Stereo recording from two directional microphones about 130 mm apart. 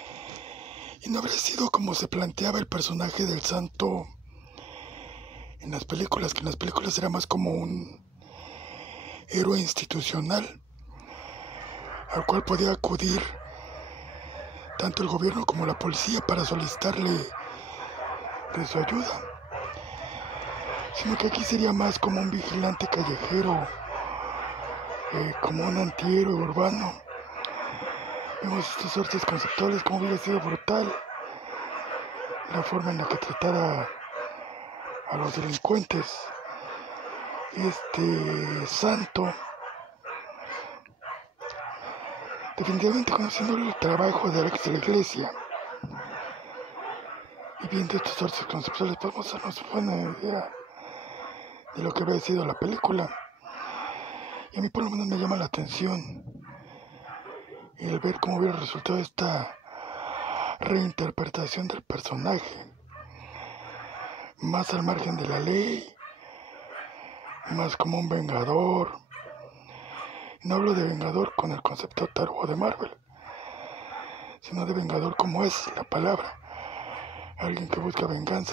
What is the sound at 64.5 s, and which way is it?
Speech, 65° right (ahead or behind).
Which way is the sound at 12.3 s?
55° right (ahead or behind).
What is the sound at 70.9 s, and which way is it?
Speech, 55° right (ahead or behind).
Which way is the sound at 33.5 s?
45° right (ahead or behind).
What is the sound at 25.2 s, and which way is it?
Speech, 55° right (ahead or behind).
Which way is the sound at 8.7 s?
55° right (ahead or behind).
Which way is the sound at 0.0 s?
50° right (ahead or behind).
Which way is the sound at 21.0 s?
55° right (ahead or behind).